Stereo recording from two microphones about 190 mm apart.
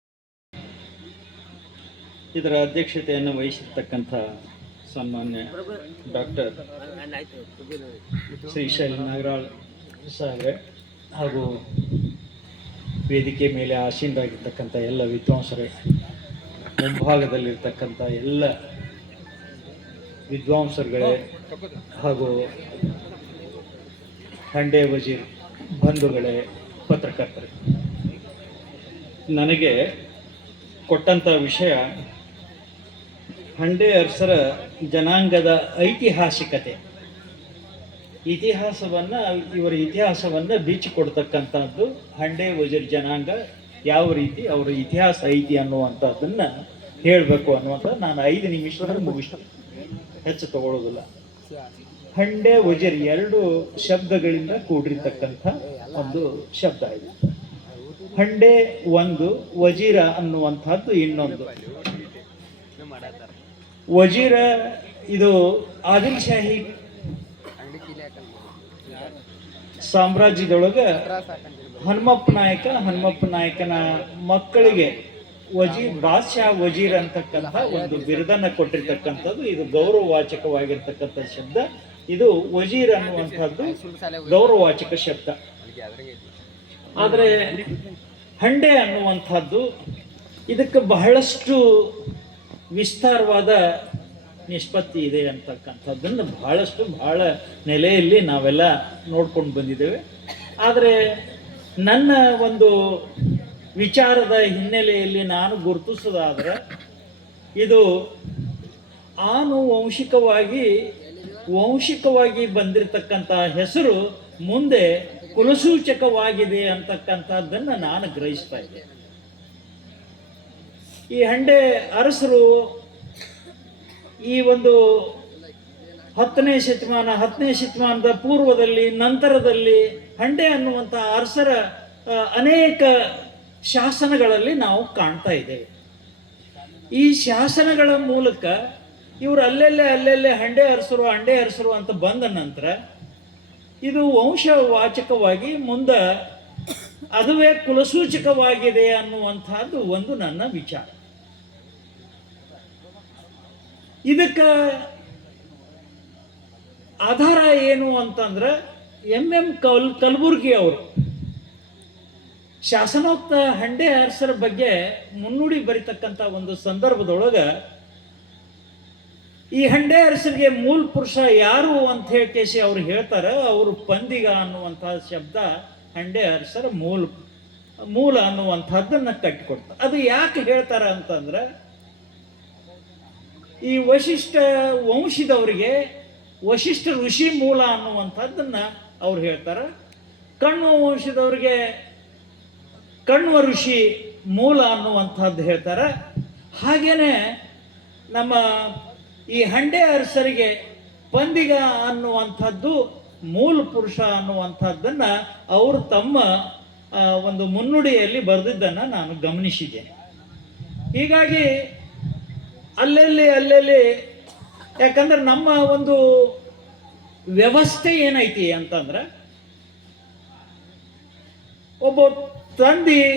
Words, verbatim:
ಇದರ ಅಧ್ಯಕ್ಷತೆಯನ್ನು ವಹಿಸಿರ್ತಕ್ಕಂಥ ಸನ್ಮಾನ್ಯ ಡಾಕ್ಟರ್ ಶ್ರೀ ಶೈಲ ನಾಗರಾಳ್ ಸಾಹೇಬ್ರೆ ಹಾಗೂ ವೇದಿಕೆ ಮೇಲೆ ಆಸೀನರಾಗಿರ್ತಕ್ಕಂಥ ಎಲ್ಲ ವಿದ್ವಾಂಸರೇ, ಮುಂಭಾಗದಲ್ಲಿರ್ತಕ್ಕಂಥ ಎಲ್ಲ ವಿದ್ವಾಂಸರುಗಳೇ ಹಾಗೂ ಹಂಡೆ ವಜೀರ್ ಬಂಧುಗಳೇ, ಪತ್ರಕರ್ತರೇ, ನನಗೆ ಕೊಟ್ಟಂಥ ವಿಷಯ ಹಂಡೆ ಅರಸರ ಜನಾಂಗದ ಐತಿಹಾಸಿಕತೆ. ಇತಿಹಾಸವನ್ನು ಇವರ ಇತಿಹಾಸವನ್ನು ಬಿಚ್ಚಿಕೊಡ್ತಕ್ಕಂಥದ್ದು ಹಂಡೆ ವಜೀರ್ ಜನಾಂಗ ಯಾವ ರೀತಿ ಅವರ ಇತಿಹಾಸ ಐತಿ ಅನ್ನುವಂಥದ್ದನ್ನು ಹೇಳಬೇಕು ಅನ್ನುವಂಥ ನಾನು ಐದು ನಿಮಿಷದಲ್ಲಿ ಮುಗಿಸ್ತೀನಿ, ಹೆಚ್ಚು ತಗೊಳ್ಳೋದಿಲ್ಲ. ಹಂಡೆ ವಜೀರ್ ಎರಡು ಶಬ್ದಗಳಿಂದ ಕೂಡಿರ್ತಕ್ಕಂಥ ಒಂದು ಶಬ್ದ ಇದೆ. ಹಂಡೆ ಒಂದು, ವಜೀರ ಅನ್ನುವಂಥದ್ದು ಇನ್ನೊಂದು. ವಜೀರ ಇದು ಆದಿಲ್ ಶಾಹಿ ಸಾಮ್ರಾಜ್ಯದೊಳಗೆ ಹನುಮಪ್ಪ ನಾಯಕ ಹನುಮಪ್ಪ ನಾಯಕನ ಮಕ್ಕಳಿಗೆ ವಜೀರ್ ಬಾದ್ಶಾ ವಜೀರ್ ಅಂತಕ್ಕಂಥ ಒಂದು ಬಿರುದನ್ನು ಕೊಟ್ಟಿರ್ತಕ್ಕಂಥದ್ದು. ಇದು ಗೌರವವಾಚಕವಾಗಿರ್ತಕ್ಕಂಥ ಶಬ್ದ. ಇದು ವಜೀರ್ ಅನ್ನುವಂಥದ್ದು ಗೌರವವಾಚಕ ಶಬ್ದ. ಆದರೆ ಹಂಡೆ ಅನ್ನುವಂಥದ್ದು ಇದಕ್ಕೆ ಬಹಳಷ್ಟು ವಿಸ್ತಾರವಾದ ನಿಷ್ಪತ್ತಿ ಇದೆ ಅಂತಕ್ಕಂಥದ್ದನ್ನು ಬಹಳಷ್ಟು ಬಹಳ ನೆಲೆಯಲ್ಲಿ ನಾವೆಲ್ಲ ನೋಡ್ಕೊಂಡು ಬಂದಿದ್ದೇವೆ. ಆದರೆ ನನ್ನ ಒಂದು ವಿಚಾರದ ಹಿನ್ನೆಲೆಯಲ್ಲಿ ನಾನು ಗುರುತಿಸೋದಾದರೆ ಇದು ಆನುವಂಶಿಕವಾಗಿ ವಂಶಿಕವಾಗಿ ಬಂದಿರತಕ್ಕಂಥ ಹೆಸರು ಮುಂದೆ ಕುಲಸೂಚಕವಾಗಿದೆ ಅಂತಕ್ಕಂಥದ್ದನ್ನು ನಾನು ಗ್ರಹಿಸ್ತಾ ಇದ್ದೆ. ಈ ಹಂಡೆ ಅರಸರು ಈ ಒಂದು ಹತ್ತನೇ ಶತಮಾನ ಹತ್ತನೇ ಶತಮಾನದ ಪೂರ್ವದಲ್ಲಿ ನಂತರದಲ್ಲಿ ಹಂಡೆ ಅನ್ನುವಂಥ ಅರಸರ ಅನೇಕ ಶಾಸನಗಳಲ್ಲಿ ನಾವು ಕಾಣ್ತಾ ಇದ್ದೇವೆ. ಈ ಶಾಸನಗಳ ಮೂಲಕ ಇವರು ಅಲ್ಲೆಲ್ಲೇ ಅಲ್ಲೆಲ್ಲೇ ಹಂಡೆ ಅರಸರು ಹಂಡೆ ಅರಸರು ಅಂತ ಬಂದ ನಂತರ ಇದು ವಂಶವಾಚಕವಾಗಿ ಮುಂದೆ ಅದುವೇ ಕುಲಸೂಚಕವಾಗಿದೆ ಅನ್ನುವಂಥದ್ದು ಒಂದು ನನ್ನ ವಿಚಾರ. ಇದಕ್ಕೆ ಆಧಾರ ಏನು ಅಂತಂದ್ರೆ ಎಂ ಎಂ ಕಲ್ ಕಲಬುರ್ಗಿ ಅವರು ಶಾಸನೋಕ್ತ ಹಂಡೆ ಅರಸರ ಬಗ್ಗೆ ಮುನ್ನುಡಿ ಬರಿತಕ್ಕಂಥ ಒಂದು ಸಂದರ್ಭದೊಳಗೆ ಈ ಹಂಡೆ ಅರಸರಿಗೆ ಮೂಲ ಪುರುಷ ಯಾರು ಅಂತ ಹೇಳಿ ಅವ್ರು ಹೇಳ್ತಾರೆ. ಅವರು ಪಂದಿಗ ಅನ್ನುವಂಥ ಶಬ್ದ ಹಂಡೆ ಅರಸರ ಮೂಲ ಮೂಲ ಅನ್ನುವಂಥದ್ದನ್ನು ಕಟ್ಟಿಕೊಡ್ತಾರೆ. ಅದು ಯಾಕೆ ಹೇಳ್ತಾರೆ ಅಂತಂದ್ರೆ ಈ ವಶಿಷ್ಠ ವಂಶದವರಿಗೆ ವಶಿಷ್ಠ ಋಷಿ ಮೂಲ ಅನ್ನುವಂಥದ್ದನ್ನ ಅವ್ರು ಹೇಳ್ತಾರೆ. ಕಣ್ವ ವಂಶದವರಿಗೆ ಕಣ್ವ ಋಷಿ ಮೂಲ ಅನ್ನುವಂಥದ್ದು ಹೇಳ್ತಾರೆ. ಹಾಗೇನೆ ನಮ್ಮ ಈ ಹಂಡೆ ಅರಸರಿಗೆ ಪಂದಿಗ ಅನ್ನುವಂಥದ್ದು ಮೂಲ ಪುರುಷ ಅನ್ನುವಂಥದ್ದನ್ನ ಅವರು ತಮ್ಮ ಒಂದು ಮುನ್ನುಡಿಯಲ್ಲಿ ಬರೆದಿದ್ದನ್ನು ನಾನು ಗಮನಿಸಿದ್ದೇನೆ. ಹೀಗಾಗಿ ಅಲ್ಲಲ್ಲಿ ಅಲ್ಲಲ್ಲಿ ಯಾಕಂದ್ರೆ ನಮ್ಮ ಒಂದು ವ್ಯವಸ್ಥೆ ಏನೈತಿ ಅಂತಂದ್ರೆ ಒಬ್ಬ ತಂದೆ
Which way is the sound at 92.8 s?
50° right (ahead or behind).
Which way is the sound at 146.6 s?
75° right (ahead or behind).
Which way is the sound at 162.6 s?
55° right (ahead or behind).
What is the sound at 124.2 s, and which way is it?
A man's voice, 50° right (ahead or behind).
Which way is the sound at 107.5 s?
50° right (ahead or behind).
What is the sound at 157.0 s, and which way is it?
A man's voice, 55° right (ahead or behind).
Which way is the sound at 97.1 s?
50° right (ahead or behind).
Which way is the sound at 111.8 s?
50° right (ahead or behind).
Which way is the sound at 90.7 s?
45° right (ahead or behind).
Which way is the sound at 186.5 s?
50° right (ahead or behind).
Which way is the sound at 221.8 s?
55° right (ahead or behind).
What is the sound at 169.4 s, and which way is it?
A man's voice, 55° right (ahead or behind).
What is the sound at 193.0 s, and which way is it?
A man's voice, 55° right (ahead or behind).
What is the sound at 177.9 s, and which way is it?
A man's voice, 55° right (ahead or behind).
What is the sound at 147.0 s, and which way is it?
A man's voice, 50° right (ahead or behind).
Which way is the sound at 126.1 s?
50° right (ahead or behind).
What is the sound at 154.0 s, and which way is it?
A man's voice, 55° right (ahead or behind).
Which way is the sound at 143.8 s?
50° right (ahead or behind).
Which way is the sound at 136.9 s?
50° right (ahead or behind).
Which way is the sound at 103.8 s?
55° right (ahead or behind).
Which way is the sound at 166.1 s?
55° right (ahead or behind).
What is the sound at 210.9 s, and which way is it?
A man's voice, 55° right (ahead or behind).